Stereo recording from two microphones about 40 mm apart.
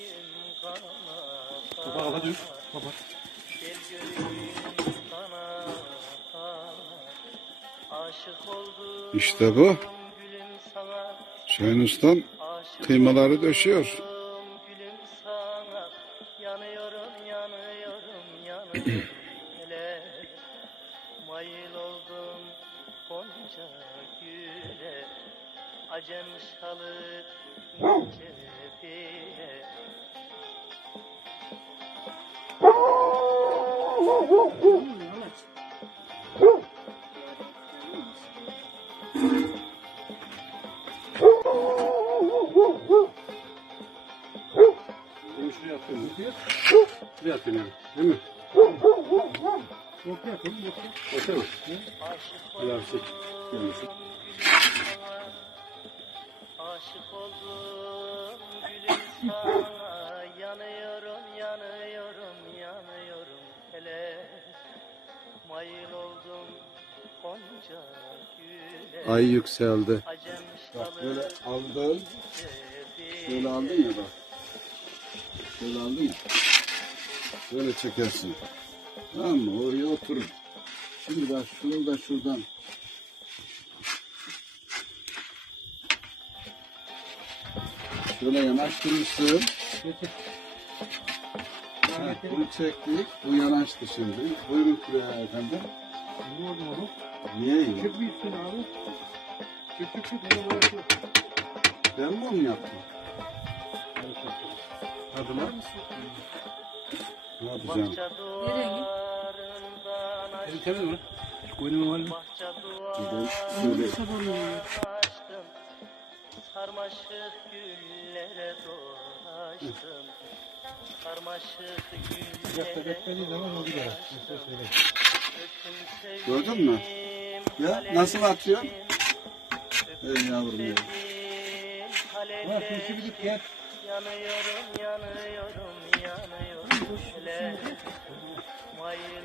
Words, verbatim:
Kapat kapat yürü. Kapat. İşte bu. Şahin Ustam kıymaları döşüyor. Yanıyorum, yanıyorum, yanıyorum. Mayıl oldum Gonca güle, acem şalı cebiye. Şuraya atıyorum. Şuraya atıyorum yani. Değil mi? Yok yapalım, yok yapalım. Baksana. Biraz şey. Gelmesin. Aşık oldum gülüm sana. Yanıyorum, yanıyorum, yanıyorum. Hele mayıl oldum Gonca güle. Ay yükseldi. Bak böyle aldın. Böyle aldın ya bak. Böyle aldın mı? Böyle çekersin. Tamam mı? Oraya oturur. Şimdi bak şunu da şuradan. Şöyle yanaştırırsın. Evet, bunu çektik. Bu yanaştı şimdi. Buyurun şuraya efendim. Ne oldu oğlum? Niye iyi? Çık bir üstüne abi. Çık çık çık. Ben mi onu yaptım? Hadi lan. Ne yapacağım? Nereye git? Benim temiz mi? Şu koyunum var mı? Şöyle. Sarmaşık güllere dolaştım. Sarmaşık güllere dolaştım. Gördün mü? Ya nasıl atıyor? Ey yavrum ya. Bak şu gidip gel. Yanıyorum, yanıyorum, yanıyorum.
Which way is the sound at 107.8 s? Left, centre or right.
Centre.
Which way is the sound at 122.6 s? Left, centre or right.
Centre.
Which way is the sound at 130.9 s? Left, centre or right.
Centre.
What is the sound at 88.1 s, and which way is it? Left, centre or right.
Speech, centre.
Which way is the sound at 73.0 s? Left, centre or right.
Centre.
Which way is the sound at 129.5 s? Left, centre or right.
Centre.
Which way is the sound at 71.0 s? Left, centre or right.
Centre.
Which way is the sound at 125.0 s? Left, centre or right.
Centre.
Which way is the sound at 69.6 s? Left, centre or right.
Centre.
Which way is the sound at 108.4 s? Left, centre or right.
Right.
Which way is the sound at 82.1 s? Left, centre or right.
Right.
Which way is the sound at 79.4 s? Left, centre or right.
Centre.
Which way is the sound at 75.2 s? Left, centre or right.
Centre.